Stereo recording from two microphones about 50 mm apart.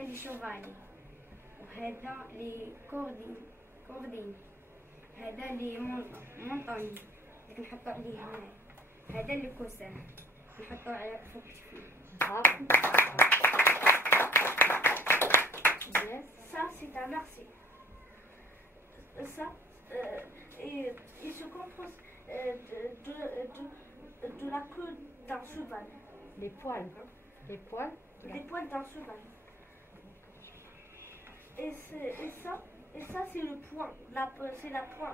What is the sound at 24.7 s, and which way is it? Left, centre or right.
A woman's voice, left.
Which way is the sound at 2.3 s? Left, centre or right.
Right.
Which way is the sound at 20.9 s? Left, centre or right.
Right.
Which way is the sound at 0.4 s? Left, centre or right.
Right.